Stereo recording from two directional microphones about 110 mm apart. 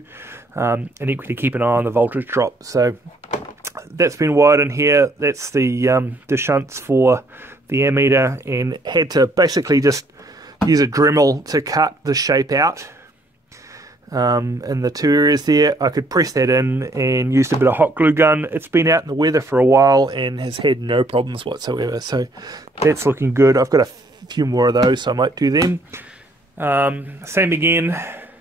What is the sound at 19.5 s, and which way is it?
Speech, 15° right (ahead or behind).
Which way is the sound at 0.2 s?
25° right (ahead or behind).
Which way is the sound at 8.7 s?
40° right (ahead or behind).